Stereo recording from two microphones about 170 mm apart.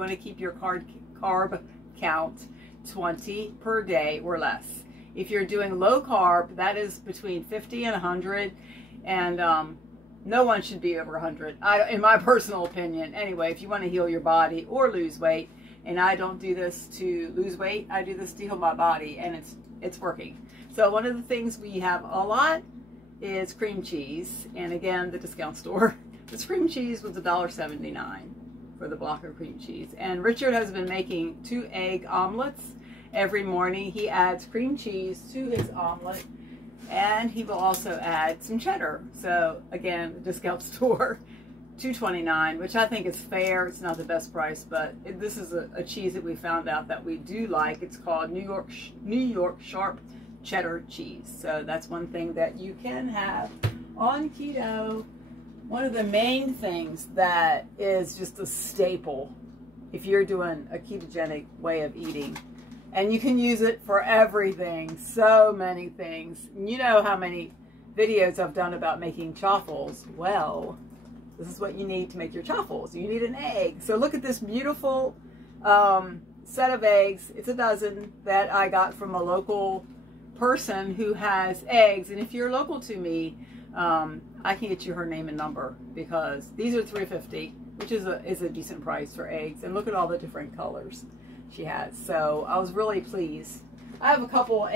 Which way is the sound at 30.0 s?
5° right (ahead or behind).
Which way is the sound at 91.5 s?
15° right (ahead or behind).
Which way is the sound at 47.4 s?
5° right (ahead or behind).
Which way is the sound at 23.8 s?
5° right (ahead or behind).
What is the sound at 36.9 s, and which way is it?
Speech, 10° right (ahead or behind).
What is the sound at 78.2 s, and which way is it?
A woman's voice, 15° right (ahead or behind).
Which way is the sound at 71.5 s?
15° right (ahead or behind).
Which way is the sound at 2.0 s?
10° right (ahead or behind).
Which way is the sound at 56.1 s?
35° right (ahead or behind).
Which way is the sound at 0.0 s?
5° right (ahead or behind).